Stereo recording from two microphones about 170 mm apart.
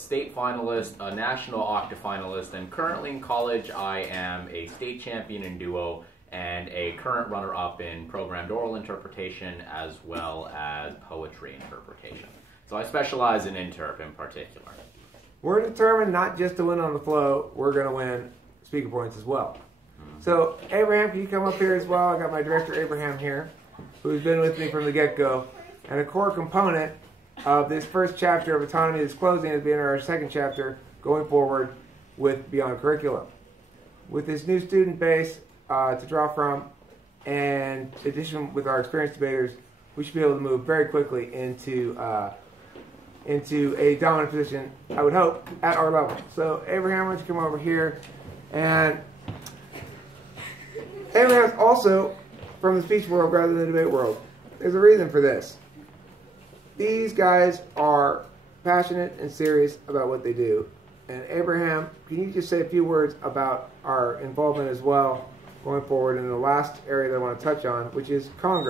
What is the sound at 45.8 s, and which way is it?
Speech, 10° right (ahead or behind).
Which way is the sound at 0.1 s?
10° left (ahead or behind).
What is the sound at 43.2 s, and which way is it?
Speech, 15° right (ahead or behind).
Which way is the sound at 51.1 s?
20° right (ahead or behind).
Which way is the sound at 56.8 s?
20° right (ahead or behind).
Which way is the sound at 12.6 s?
10° left (ahead or behind).